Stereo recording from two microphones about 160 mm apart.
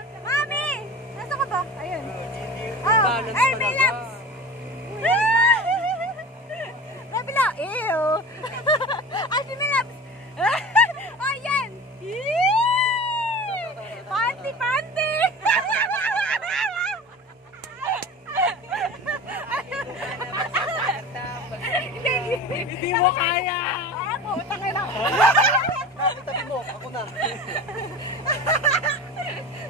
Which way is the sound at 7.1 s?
15° left (ahead or behind).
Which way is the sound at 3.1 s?
5° left (ahead or behind).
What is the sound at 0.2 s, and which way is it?
Vehicle, 15° left (ahead or behind).